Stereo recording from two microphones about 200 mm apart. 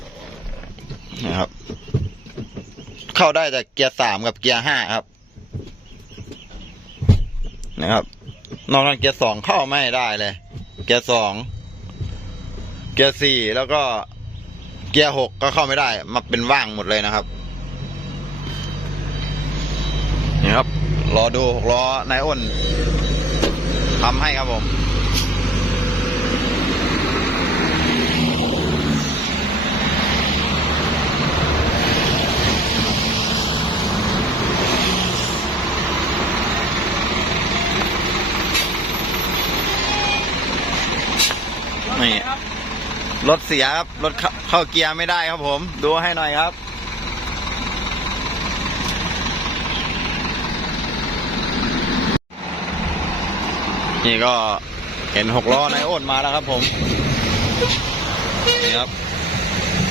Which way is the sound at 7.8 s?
10° left (ahead or behind).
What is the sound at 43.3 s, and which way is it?
Speech, centre (ahead or behind).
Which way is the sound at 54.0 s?
Centre (ahead or behind).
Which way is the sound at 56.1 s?
15° left (ahead or behind).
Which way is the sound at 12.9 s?
10° left (ahead or behind).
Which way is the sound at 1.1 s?
Centre (ahead or behind).